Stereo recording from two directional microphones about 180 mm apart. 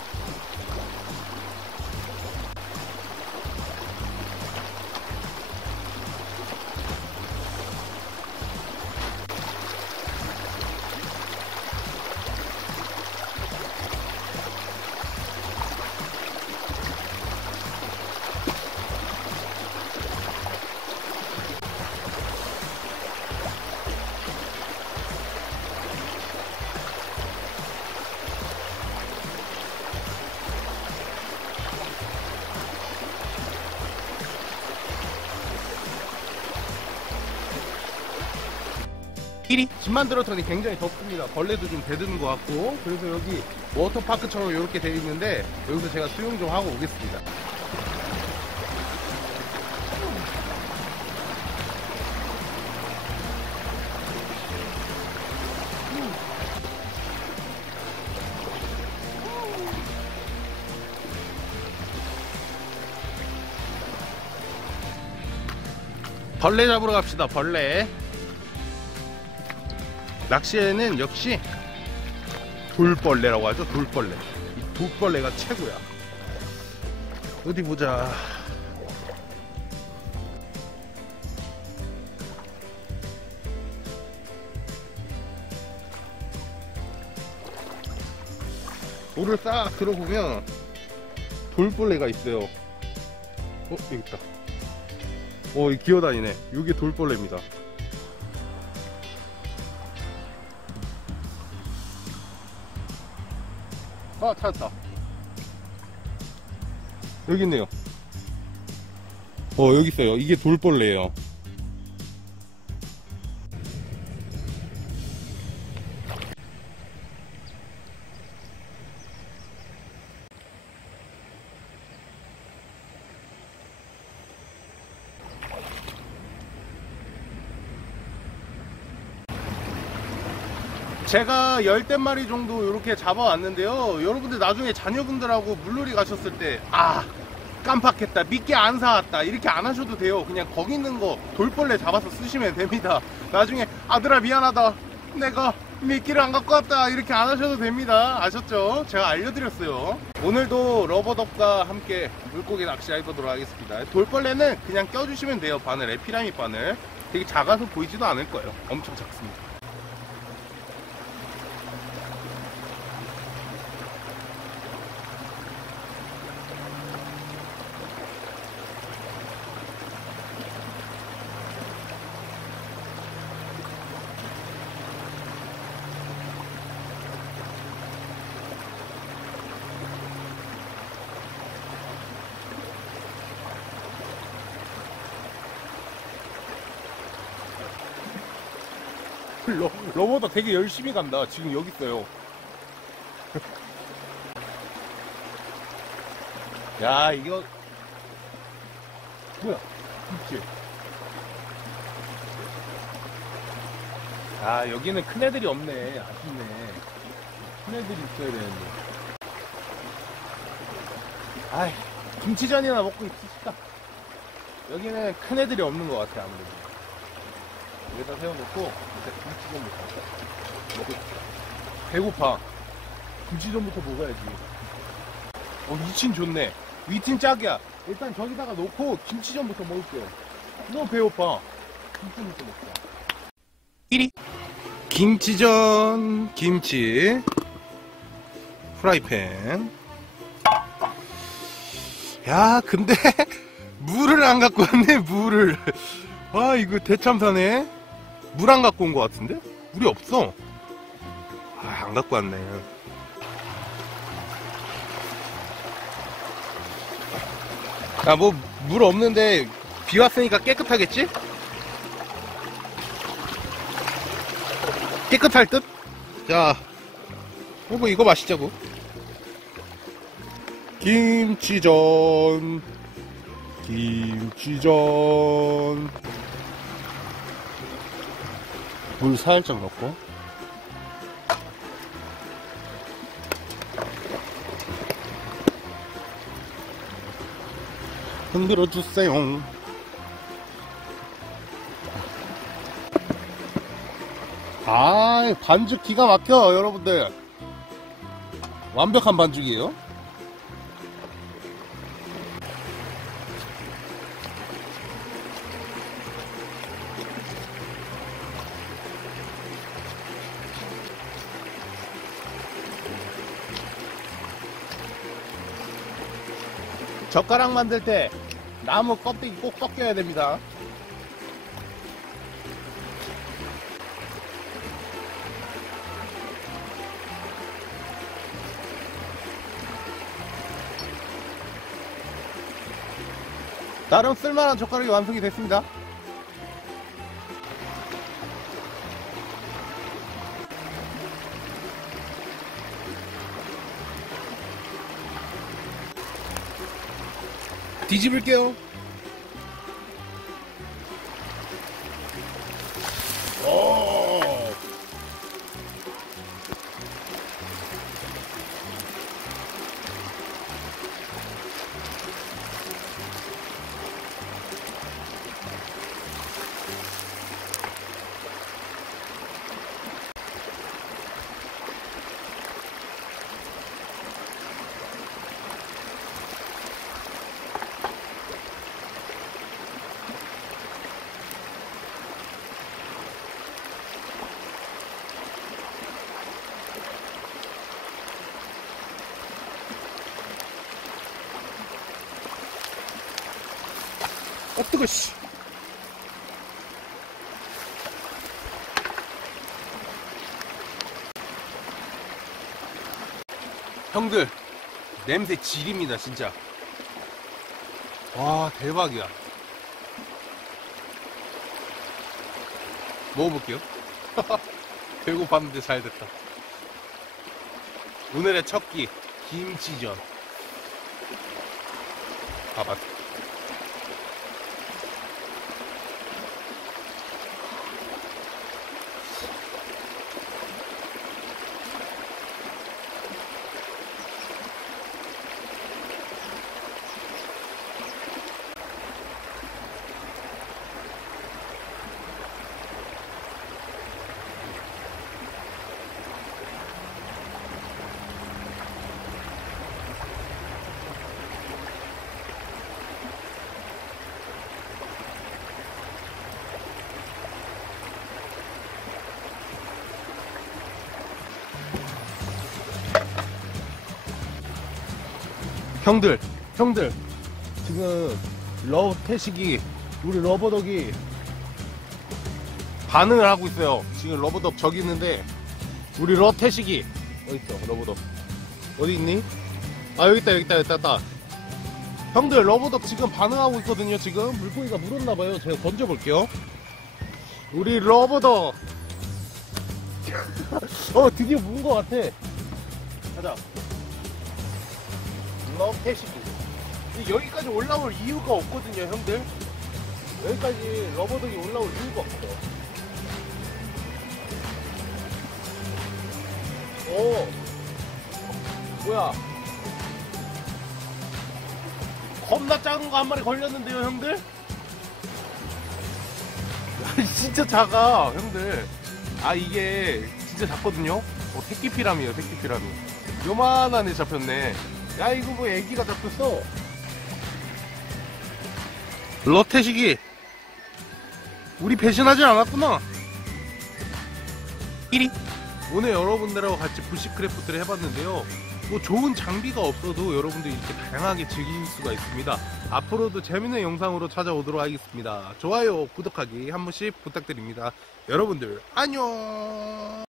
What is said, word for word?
길이 집만 들었더니 굉장히 덥습니다. 벌레도 좀 대드는 것 같고, 그래서 여기 워터파크처럼 이렇게 되어 있는데 여기서 제가 수영 좀 하고 오겠습니다. 벌레 잡으러 갑시다. 벌레. 낚시에는 역시 돌벌레라고 하죠. 돌벌레. 이 돌벌레가 최고야. 어디 보자. 돌을 싹 들어보면 돌벌레가 있어요. 어? 여기 있다. 어, 이 기어다니네. 이게 돌벌레입니다. 아, 찾았다. 여기 있네요. 어, 여기 있어요. 이게 돌벌레예요. 제가 열댓 마리 정도 이렇게 잡아왔는데요. 여러분들 나중에 자녀분들하고 물놀이 가셨을 때, 아, 깜빡했다, 미끼 안 사왔다, 이렇게 안 하셔도 돼요. 그냥 거기 있는 거 돌벌레 잡아서 쓰시면 됩니다. 나중에 아들아 미안하다, 내가 미끼를 안 갖고 왔다, 이렇게 안 하셔도 됩니다. 아셨죠? 제가 알려드렸어요. 오늘도 러버덕과 함께 물고기 낚시 해보도록 하겠습니다. 돌벌레는 그냥 껴주시면 돼요. 바늘에, 피라미 바늘. 되게 작아서 보이지도 않을 거예요. 엄청 작습니다. 러, 러버덕 되게 열심히 간다. 지금 여기 있어요. 야, 이거 뭐야? 있지? 아, 여기는 큰 애들이 없네. 아쉽네. 큰 애들이 있어야 되는데. 아이, 김치전이나 먹고 있읍시다. 여기는 큰 애들이 없는 것 같아. 아무래도 여기다 세워놓고 일단 김치전부터 먹고 있어. 배고파. 김치전부터 먹어야지. 어, 위친 좋네. 위친 짝이야. 일단 저기다가 놓고 김치전부터 먹을게요. 너무 배고파. 김치전부터 먹자. 일 위 김치전, 김치, 프라이팬. 야, 근데 물을 안 갖고 왔네. 물을. 아, 이거 대참사네. 물 안 갖고 온 것 같은데? 물이 없어. 아, 안 갖고 왔네. 아, 뭐 물 없는데 비 왔으니까 깨끗하겠지? 깨끗할 듯? 자, 뭐 이거 마시자고. 김치전, 김치전. 물 살짝 넣고. 흔들어 주세요. 아, 반죽 기가 막혀 여러분들. 완벽한 반죽이에요. 젓가락 만들 때 나무 껍데기 꼭 벗겨야 됩니다. 나름 쓸만한 젓가락이 완성이 됐습니다. 뒤집을게요. 오. 어, 뜨거, 씨. 형들, 냄새 질입니다, 진짜. 와, 대박이야. 먹어볼게요. 배고팠는데 잘 됐다. 오늘의 첫 끼, 김치전. 봐봐. 형들, 형들, 지금 러브 태식이, 우리 러버덕이 반응을 하고 있어요. 지금 러버덕 저기 있는데, 우리 러 태식이 어디 있어? 러버덕 어디 있니? 아, 여기 있다, 여기 있다, 여기 있다. 형들, 러버덕 지금 반응하고 있거든요. 지금 물고기가 물었나봐요. 제가 던져볼게요. 우리 러버덕. 어, 드디어 문 것 같아. 가자. 러브 태식이. 여기까지 올라올 이유가 없거든요, 형들. 여기까지 러버덕이 올라올 이유가 없어. 오, 뭐야? 겁나 작은 거 한 마리 걸렸는데요, 형들? 진짜 작아, 형들. 아, 이게 진짜 작거든요. 어, 새끼피라미에요, 새끼피라미. 요만한 애 잡혔네. 야, 이거 뭐 애기가 잡혔어. 러태식이 우리 배신하지 않았구나. 일 위. 오늘 여러분들하고 같이 부시크래프트를 해봤는데요. 뭐 좋은 장비가 없어도 여러분들이 이렇게 다양하게 즐길 수가 있습니다. 앞으로도 재밌는 영상으로 찾아오도록 하겠습니다. 좋아요, 구독하기 한 번씩 부탁드립니다. 여러분들 안녕.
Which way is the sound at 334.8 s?
15° left (ahead or behind).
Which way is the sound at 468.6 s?
Centre (ahead or behind).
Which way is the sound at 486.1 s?
45° left (ahead or behind).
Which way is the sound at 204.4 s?
10° left (ahead or behind).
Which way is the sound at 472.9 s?
10° left (ahead or behind).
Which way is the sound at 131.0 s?
10° left (ahead or behind).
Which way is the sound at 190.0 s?
15° left (ahead or behind).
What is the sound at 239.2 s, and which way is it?
Speech, centre (ahead or behind).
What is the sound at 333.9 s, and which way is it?
Speech, 20° left (ahead or behind).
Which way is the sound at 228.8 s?
10° left (ahead or behind).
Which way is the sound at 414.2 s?
Centre (ahead or behind).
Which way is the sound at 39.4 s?
Centre (ahead or behind).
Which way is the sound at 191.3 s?
15° left (ahead or behind).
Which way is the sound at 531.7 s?
Centre (ahead or behind).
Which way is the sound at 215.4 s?
10° left (ahead or behind).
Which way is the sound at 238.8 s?
Centre (ahead or behind).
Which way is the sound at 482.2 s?
30° left (ahead or behind).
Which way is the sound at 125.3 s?
40° right (ahead or behind).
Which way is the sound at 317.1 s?
20° left (ahead or behind).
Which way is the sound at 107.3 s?
25° right (ahead or behind).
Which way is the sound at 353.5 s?
55° right (ahead or behind).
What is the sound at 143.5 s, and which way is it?
Speech, 5° left (ahead or behind).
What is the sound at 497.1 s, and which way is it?
Speech, 5° left (ahead or behind).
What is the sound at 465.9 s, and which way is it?
Speech, 5° left (ahead or behind).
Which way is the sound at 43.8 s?
5° right (ahead or behind).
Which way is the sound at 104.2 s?
Centre (ahead or behind).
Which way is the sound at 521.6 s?
10° left (ahead or behind).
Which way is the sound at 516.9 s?
10° left (ahead or behind).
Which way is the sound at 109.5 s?
45° right (ahead or behind).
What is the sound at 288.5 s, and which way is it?
Speech, 30° right (ahead or behind).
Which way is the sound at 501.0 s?
5° left (ahead or behind).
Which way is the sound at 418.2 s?
Centre (ahead or behind).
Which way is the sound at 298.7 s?
30° right (ahead or behind).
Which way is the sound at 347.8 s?
60° right (ahead or behind).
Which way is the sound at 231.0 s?
10° left (ahead or behind).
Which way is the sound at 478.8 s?
30° left (ahead or behind).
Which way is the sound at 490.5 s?
20° left (ahead or behind).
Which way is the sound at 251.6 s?
5° left (ahead or behind).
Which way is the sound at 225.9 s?
10° left (ahead or behind).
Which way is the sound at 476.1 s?
35° left (ahead or behind).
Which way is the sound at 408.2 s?
5° right (ahead or behind).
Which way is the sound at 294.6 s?
25° right (ahead or behind).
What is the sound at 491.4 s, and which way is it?
Speech, centre (ahead or behind).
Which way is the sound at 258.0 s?
Centre (ahead or behind).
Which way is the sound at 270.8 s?
45° right (ahead or behind).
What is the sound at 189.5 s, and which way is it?
Stream, 10° left (ahead or behind).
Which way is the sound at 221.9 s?
10° left (ahead or behind).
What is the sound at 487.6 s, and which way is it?
Speech, 20° left (ahead or behind).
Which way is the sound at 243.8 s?
Centre (ahead or behind).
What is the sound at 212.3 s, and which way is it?
Speech, 10° left (ahead or behind).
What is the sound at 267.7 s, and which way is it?
Speech, 5° left (ahead or behind).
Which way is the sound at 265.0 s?
5° left (ahead or behind).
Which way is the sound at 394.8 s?
55° right (ahead or behind).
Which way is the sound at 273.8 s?
40° right (ahead or behind).